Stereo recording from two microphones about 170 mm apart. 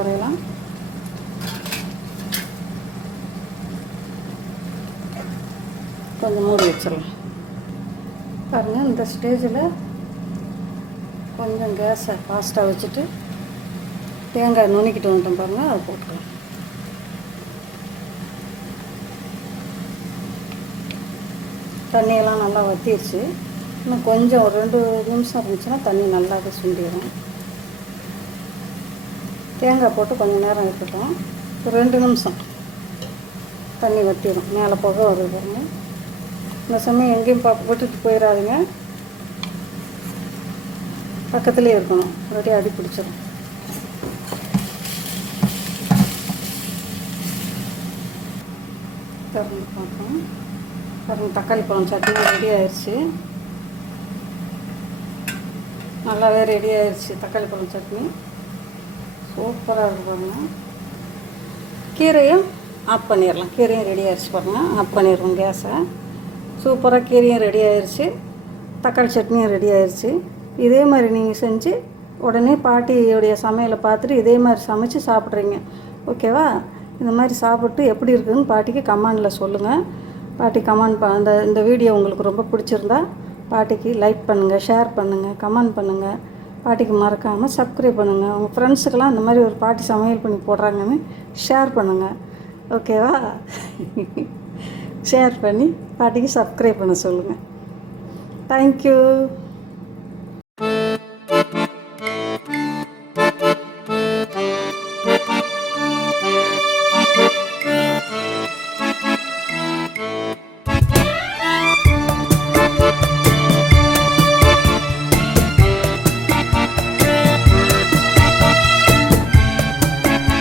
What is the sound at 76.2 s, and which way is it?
A woman's voice, 35° right (ahead or behind).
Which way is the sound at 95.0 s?
30° right (ahead or behind).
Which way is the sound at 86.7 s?
35° right (ahead or behind).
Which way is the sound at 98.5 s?
35° right (ahead or behind).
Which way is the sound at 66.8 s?
40° right (ahead or behind).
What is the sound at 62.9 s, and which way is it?
A woman's voice, 40° right (ahead or behind).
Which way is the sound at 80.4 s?
35° right (ahead or behind).